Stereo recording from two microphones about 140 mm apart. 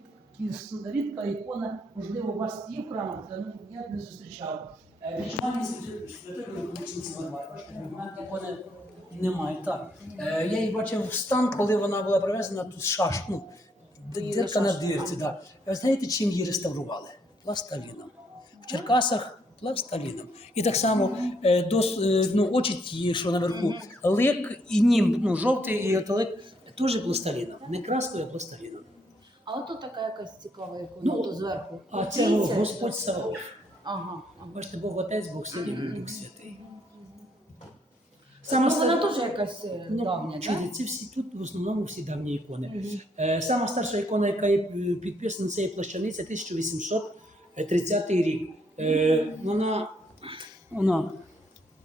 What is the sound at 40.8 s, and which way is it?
Speech, 55° right (ahead or behind).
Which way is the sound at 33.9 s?
30° right (ahead or behind).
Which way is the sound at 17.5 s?
30° left (ahead or behind).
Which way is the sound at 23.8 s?
15° left (ahead or behind).